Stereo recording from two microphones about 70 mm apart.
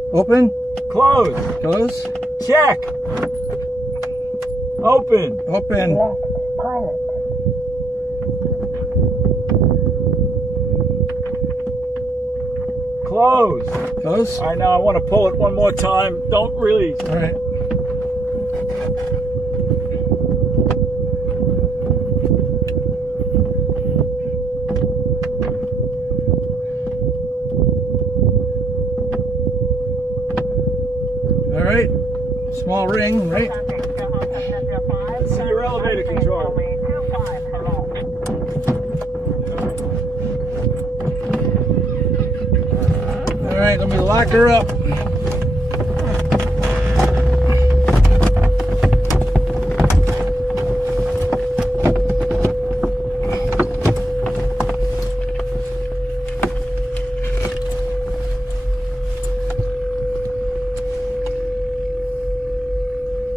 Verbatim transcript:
Open. Close. Close. Check. Open. Open. Left pilot. Close. Close. All right, now I want to pull it one more time. Don't release. All right. All right. Small ring, right? Let's see your elevator control. All right, let me lock her up.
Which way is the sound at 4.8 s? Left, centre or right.
Right.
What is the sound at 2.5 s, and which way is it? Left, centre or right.
Speech, right.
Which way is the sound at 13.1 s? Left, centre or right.
Right.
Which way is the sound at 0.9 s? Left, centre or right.
Right.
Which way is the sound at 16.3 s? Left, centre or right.
Right.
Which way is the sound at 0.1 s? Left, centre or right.
Right.